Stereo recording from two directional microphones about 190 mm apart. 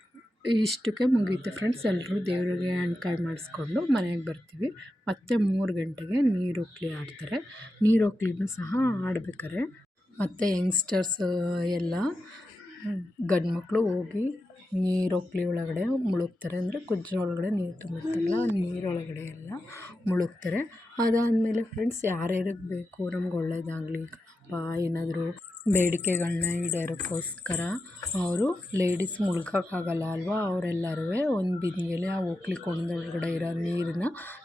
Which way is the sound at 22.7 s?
5° left (ahead or behind).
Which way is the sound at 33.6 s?
15° right (ahead or behind).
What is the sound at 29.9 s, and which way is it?
Speech, 15° right (ahead or behind).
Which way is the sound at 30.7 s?
15° right (ahead or behind).